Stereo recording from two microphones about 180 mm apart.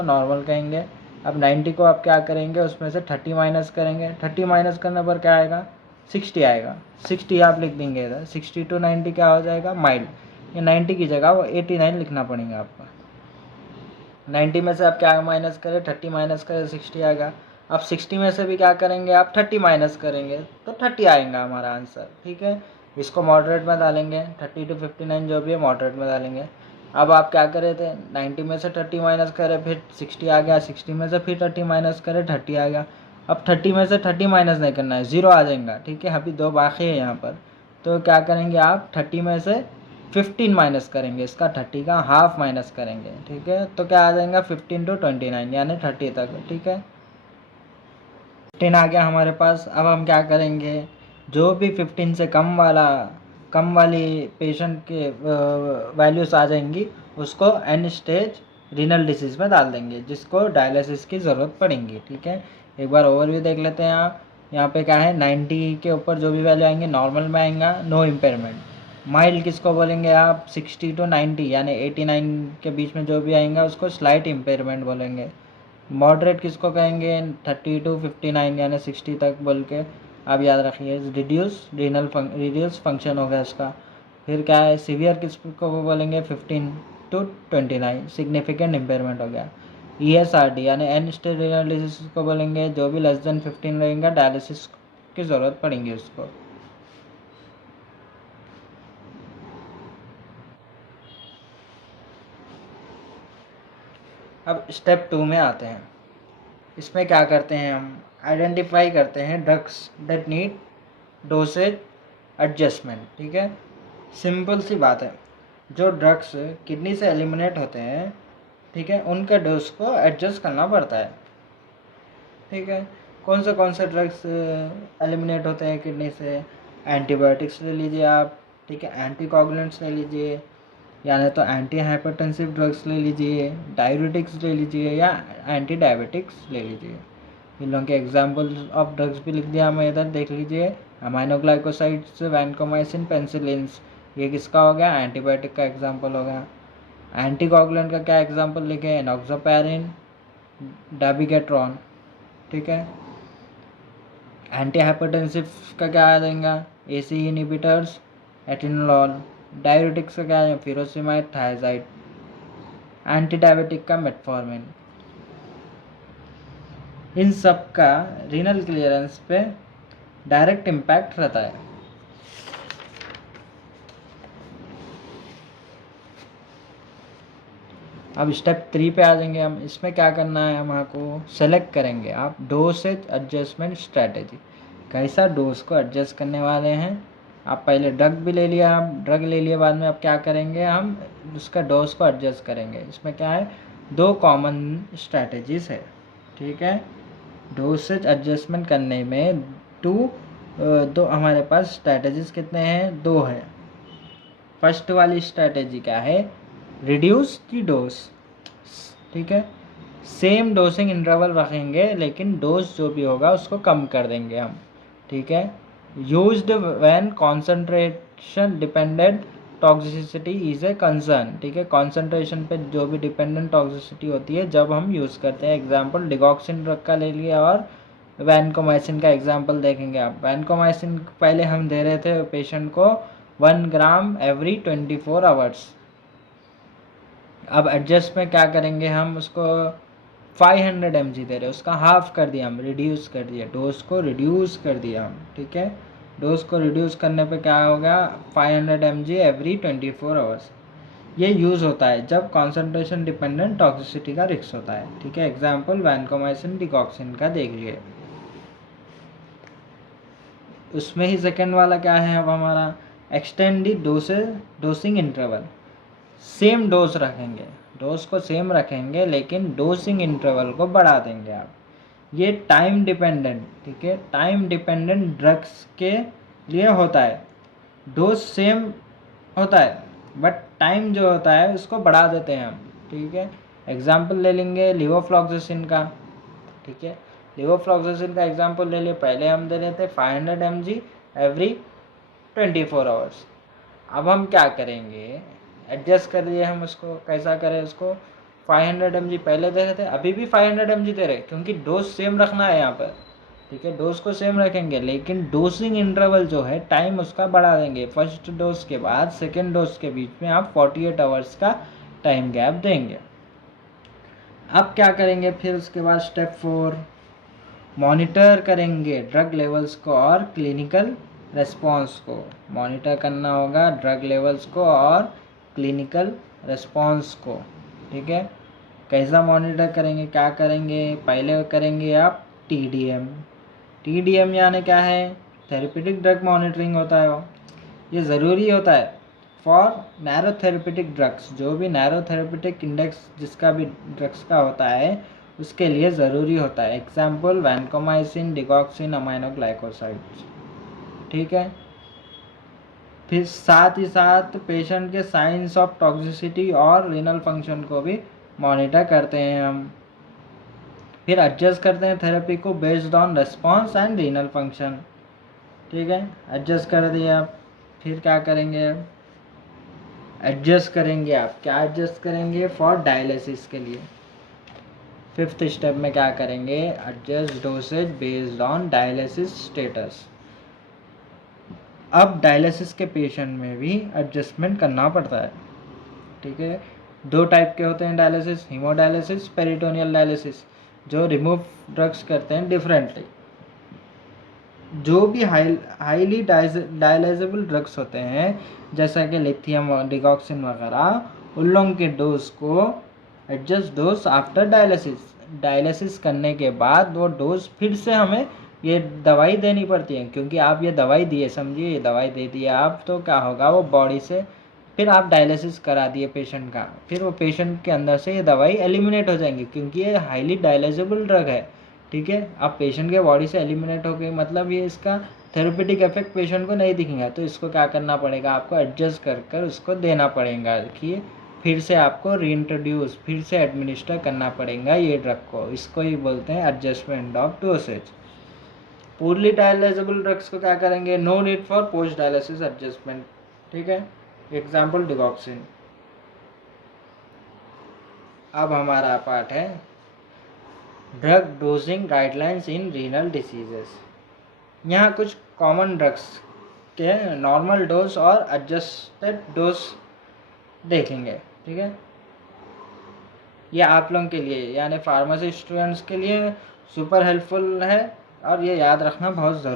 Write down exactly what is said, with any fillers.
Normal कहेंगे। अब ninety को आप क्या करेंगे, उसमें से थर्टी माइनस करेंगे, थर्टी माइनस करने पर क्या आएगा, सिक्सटी आएगा। सिक्सटी आप लिख देंगे इधर, सिक्सटी टू नाइन्टी क्या हो जाएगा, माइल। ये नाइन्टी की जगह वो एटी नाइन लिखना पड़ेगा आपका। नाइन्टी में से आप क्या माइनस करें, थर्टी माइनस करें, सिक्सटी आएगा। अब सिक्सटी में से भी क्या करेंगे आप, थर्टी माइनस करेंगे तो थर्टी आएगा हमारा आंसर, ठीक है। इसको मॉडरेट में डालेंगे, थर्टी टू फिफ्टी नाइन जो भी है मॉडरेट में डालेंगे। अब आप क्या करे थे, नाइन्टी में से थर्टी माइनस करें, फिर सिक्सटी आ गया, सिक्सटी में से फिर थर्टी माइनस करें, थर्टी आ गया। अब थर्टी में से थर्टी माइनस नहीं करना है, ज़ीरो आ जाएगा, ठीक है। अभी दो बाकी है यहाँ पर, तो क्या करेंगे आप, थर्टी में से फिफ्टीन माइनस करेंगे, इसका थर्टी का हाफ माइनस करेंगे, ठीक है। तो क्या आ जाएगा, फिफ्टीन टू ट्वेंटी नाइन यानी थर्टी तक, ठीक है। फिफ्टीन आ गया हमारे पास। अब हम क्या करेंगे, जो भी फिफ्टीन से कम वाला कम वाली पेशेंट के वैल्यूज़ आ जाएंगी उसको एंड स्टेज रीनल डिसीज़ में डाल देंगे, जिसको डायलिसिस की ज़रूरत पड़ेगी, ठीक है। एक बार ओवरव्यू देख लेते हैं आप। यहाँ पे क्या है, नाइन्टी के ऊपर जो भी वैल्यू आएंगे नॉर्मल में आएगा, नो इम्पेयरमेंट। माइल्ड किसको बोलेंगे आप, सिक्सटी टू नाइन्टी यानी एटी नाइन के बीच में जो भी आएगा उसको स्लाइट इम्पेयरमेंट बोलेंगे। मॉडरेट किसको कहेंगे, थर्टी टू फिफ्टी नाइन यानी सिक्सटी तक बोल के आप याद रखिए। रिड्यूस रीनल रिड्यूस फंक्शन हो गया इसका। फिर क्या है, सीवियर किसको बोलेंगे, fifteen to twenty nine significant impairment हो गया। ई एस आर डी यानी एंड स्टेज रीनल डिसीज को बोलेंगे, जो भी लेस देन फिफ्टीन रहेगा डायलिसिस की ज़रूरत पड़ेगी उसको। अब स्टेप टू में आते हैं। इसमें क्या करते हैं हम, आइडेंटिफाई करते हैं drugs that need dosage adjustment, ठीक है। सिंपल सी बात है, जो ड्रग्स किडनी से एलिमिनेट होते हैं, ठीक है, उनके डोज को एडजस्ट करना पड़ता है, ठीक है। कौन से कौन से ड्रग्स एलिमिनेट होते हैं किडनी से, एंटीबायोटिक्स ले लीजिए आप, ठीक है, एंटीकोगुलेंट्स ले लीजिए, यानी तो एंटी हाइपरटेंसिव ड्रग्स ले लीजिए, डायबिटिक्स ले लीजिए या एंटी डायबिटिक्स ले लीजिए। इन लोगों के एग्जाम्पल्स ऑफ ड्रग्स भी लिख दिया हमें इधर, देख लीजिए। अमाइनोग्लाइकोसाइड्स, वैनकोमाइसिन, पेंसिलिन्स, ये किसका हो गया, एंटीबायोटिक का एग्जाम्पल हो गया। एंटीकोगुलेंट का क्या एग्जाम्पल लिखे, एनॉक्सोपैरिन, डाबिगेट्रॉन, ठीक है। एंटी हाइपरटेंसिव का क्या आ जाएगा, ए सी इनहिबिटर्स, एटिनोलॉल। डायबिटिक्स का क्या है, फिरोसिमाइड, थायजाइड। एंटी डायबिटिक का मेटफॉर्मिन। इन सब का रीनल क्लियरेंस पे डायरेक्ट इम्पैक्ट रहता है। अब स्टेप थ्री पे आ जाएंगे हम। इसमें क्या करना है, हम आपको सेलेक्ट करेंगे आप डोसेज एडजस्टमेंट स्ट्रैटेजी, कैसा डोज को एडजस्ट करने वाले हैं। आप पहले ड्रग भी ले लिया, आप ड्रग ले लिए, बाद में आप क्या करेंगे, हम उसका डोज को एडजस्ट करेंगे। इसमें क्या है, दो कॉमन स्ट्रैटेजीज है, ठीक है। डोसेज एडजस्टमेंट करने में टू दो हमारे पास स्ट्रैटेजीज कितने हैं, दो है। फर्स्ट वाली स्ट्रैटेजी क्या है, रिड्यूस द डोज, ठीक है। सेम डोसिंग इंटरवल रखेंगे लेकिन डोज जो भी होगा उसको कम कर देंगे हम, ठीक है। Used when concentration dependent toxicity is a concern, ठीक है। कॉन्सेंट्रेशन पे जो भी डिपेंडेंट टॉक्सिसिटी होती है जब हम यूज़ करते हैं। एग्जांपल डिगॉक्सिन ड्रग का ले लिया और वैनकोमाइसिन का एग्जांपल देखेंगे आप। वैनकोमाइसिन पहले हम दे रहे थे पेशेंट को one gram every twenty four hours, अब एडजस्ट में क्या करेंगे, हम उसको फाइव हंड्रेड एम जी दे रहे हैं, उसका हाफ कर दिया हम, रिड्यूस कर दिया, डोज को रिड्यूस कर दिया हम, ठीक है। डोज को रिड्यूस करने पे क्या होगा, five hundred M G every twenty four hours. ये यूज़ होता है जब कॉन्सेंट्रेशन डिपेंडेंट टॉक्सिसिटी का रिस्क होता है, ठीक है। एग्जाम्पल वैनकोमाइसिन डिकॉक्सिन का देख लिए, उसमें ही सेकेंड वाला क्या है अब हमारा, extend the dosage डोसिंग interval. Same dose रखेंगे, डोज को सेम रखेंगे लेकिन डोसिंग इंटरवल को बढ़ा देंगे आप। ये टाइम डिपेंडेंट, ठीक है, टाइम डिपेंडेंट ड्रग्स के लिए होता है। डोज सेम होता है बट टाइम जो होता है उसको बढ़ा देते हैं हम, ठीक है। एग्जाम्पल ले लेंगे लिवोफ्लॉक्सासिन का, ठीक है। लिवोफ्लॉक्सासिन का एग्जाम्पल ले लिए, पहले हम दे रहे थे five hundred M G every twenty four hours. अब हम क्या करेंगे, एडजस्ट कर दिए हम उसको, कैसा करें उसको, फाइव हंड्रेड एम जी पहले दे रहे थे, अभी भी फाइव हंड्रेड एम जी दे रहे, क्योंकि डोज सेम रखना है यहाँ पर, ठीक है। डोज को सेम रखेंगे लेकिन डोसिंग इंटरवल जो है टाइम उसका बढ़ा देंगे। फर्स्ट डोज के बाद सेकेंड डोज के बीच में आप फोर्टी एट आवर्स का टाइम गैप देंगे। अब क्या करेंगे फिर उसके बाद स्टेप फोर, मॉनिटर करेंगे ड्रग लेवल्स को और क्लिनिकल रेस्पॉन्स को। मॉनिटर करना होगा ड्रग लेवल्स को और क्लिनिकल रेस्पॉन्स को, ठीक है। कैसा मॉनिटर करेंगे, क्या करेंगे, पहले करेंगे आप T D M. T D M यानी क्या है, थेरेपेटिक ड्रग मॉनिटरिंग होता है वो। ये ज़रूरी होता है फॉर नैरो थेरेपेटिक ड्रग्स, जो भी नैरो थेरेपेटिक इंडेक्स जिसका भी ड्रग्स का होता है उसके लिए ज़रूरी होता है। एग्जाम्पल वैनकोमाइसिन, डिकॉक्सिन, अमाइनोग्लाइकोसाइड्स, ठीक है। फिर साथ ही साथ पेशेंट के साइंस ऑफ टॉक्सिसिटी और रीनल फंक्शन को भी मॉनिटर करते हैं हम। फिर एडजस्ट करते हैं थेरेपी को based on response and renal function, ठीक है। एडजस्ट कर दिए आप, फिर क्या करेंगे, एडजस्ट करेंगे आप, क्या एडजस्ट करेंगे, फॉर डायलिसिस के लिए। फिफ्थ स्टेप में क्या करेंगे, adjust dosage based on dialysis status. अब डायलिसिस के पेशेंट में भी एडजस्टमेंट करना पड़ता है, ठीक है। दो टाइप के होते हैं डायलिसिस, हीमोडायलिसिस, पेरिटोनियल डायलिसिस, जो रिमूव ड्रग्स करते हैं डिफरेंटली। जो भी हाई हाईली डायलाइजेबल ड्रग्स होते हैं जैसा कि लिथियम, डिकॉक्सिन वगैरह, उन लोगों के डोज को adjust dose after dialysis. Dialysis करने के बाद वो डोज फिर से हमें ये दवाई देनी पड़ती है, क्योंकि आप ये दवाई दिए, समझिए ये दवाई दे दिए आप, तो क्या होगा, वो बॉडी से फिर आप डायलिसिस करा दिए पेशेंट का, फिर वो पेशेंट के अंदर से ये दवाई एलिमिनेट हो जाएंगी, क्योंकि ये हाईली डायलाइजेबल ड्रग है, ठीक है। अब पेशेंट के बॉडी से एलिमिनेट हो गई मतलब ये इसका थेरेपेटिक इफेक्ट पेशेंट को नहीं दिखेगा, तो इसको क्या करना पड़ेगा, आपको एडजस्ट कर कर उसको देना पड़ेगा कि फिर से आपको रीइंट्रोड्यूस, फिर से एडमिनिस्टर करना पड़ेगा ये ड्रग को। इसको ही बोलते हैं adjustment of dosage. Purely डायलाइजेबल drugs को क्या करेंगे, no need for post dialysis adjustment, ठीक है। एग्जाम्पल डिकॉक्सिन। अब हमारा पार्ट है ड्रग डोजिंग गाइडलाइंस इन रीनल डिसीजेस। यहाँ कुछ कॉमन ड्रग्स के नॉर्मल डोज और एडजस्टेड डोज देखेंगे, ठीक है। ये आप लोगों के लिए यानी फार्मेसी स्टूडेंट्स के लिए सुपर हेल्पफुल है और ये याद रखना बहुत ज़रूरी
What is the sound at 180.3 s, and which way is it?
Speech, 45° left (ahead or behind).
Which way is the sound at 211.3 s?
35° left (ahead or behind).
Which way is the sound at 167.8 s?
50° left (ahead or behind).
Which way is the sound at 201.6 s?
35° left (ahead or behind).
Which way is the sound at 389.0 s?
25° left (ahead or behind).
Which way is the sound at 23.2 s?
30° left (ahead or behind).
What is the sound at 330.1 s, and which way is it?
Mantra, 50° left (ahead or behind).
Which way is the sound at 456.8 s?
40° left (ahead or behind).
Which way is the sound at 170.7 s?
45° left (ahead or behind).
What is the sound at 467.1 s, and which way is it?
Speech, 55° left (ahead or behind).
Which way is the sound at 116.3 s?
45° left (ahead or behind).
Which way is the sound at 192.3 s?
30° left (ahead or behind).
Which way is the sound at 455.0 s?
35° left (ahead or behind).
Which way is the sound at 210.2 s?
45° left (ahead or behind).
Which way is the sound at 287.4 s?
35° left (ahead or behind).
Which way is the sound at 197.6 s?
45° left (ahead or behind).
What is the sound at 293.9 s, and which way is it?
Speech, 35° left (ahead or behind).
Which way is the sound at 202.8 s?
70° left (ahead or behind).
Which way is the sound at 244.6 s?
50° left (ahead or behind).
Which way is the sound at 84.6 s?
25° left (ahead or behind).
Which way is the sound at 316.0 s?
25° left (ahead or behind).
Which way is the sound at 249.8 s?
55° left (ahead or behind).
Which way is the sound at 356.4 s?
40° left (ahead or behind).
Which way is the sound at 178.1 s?
35° left (ahead or behind).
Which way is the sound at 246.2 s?
35° left (ahead or behind).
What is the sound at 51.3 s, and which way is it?
Speech, 45° left (ahead or behind).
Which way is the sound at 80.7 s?
35° left (ahead or behind).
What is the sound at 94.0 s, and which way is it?
Speech, 30° left (ahead or behind).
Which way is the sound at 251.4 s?
35° left (ahead or behind).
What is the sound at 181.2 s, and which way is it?
Speech, 30° left (ahead or behind).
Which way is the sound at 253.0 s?
45° left (ahead or behind).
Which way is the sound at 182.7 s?
30° left (ahead or behind).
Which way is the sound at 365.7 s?
30° left (ahead or behind).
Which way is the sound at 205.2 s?
50° left (ahead or behind).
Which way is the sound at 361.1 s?
30° left (ahead or behind).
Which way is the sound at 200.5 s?
50° left (ahead or behind).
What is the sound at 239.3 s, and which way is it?
Speech, 40° left (ahead or behind).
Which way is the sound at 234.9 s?
40° left (ahead or behind).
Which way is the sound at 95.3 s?
40° left (ahead or behind).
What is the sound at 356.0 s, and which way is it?
Speech, 30° left (ahead or behind).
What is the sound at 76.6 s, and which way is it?
Speech, 40° left (ahead or behind).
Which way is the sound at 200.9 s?
35° left (ahead or behind).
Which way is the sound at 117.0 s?
35° left (ahead or behind).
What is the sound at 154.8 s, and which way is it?
Speech, 40° left (ahead or behind).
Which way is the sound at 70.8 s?
35° left (ahead or behind).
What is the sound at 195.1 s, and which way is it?
Speech, 55° left (ahead or behind).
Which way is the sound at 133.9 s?
40° left (ahead or behind).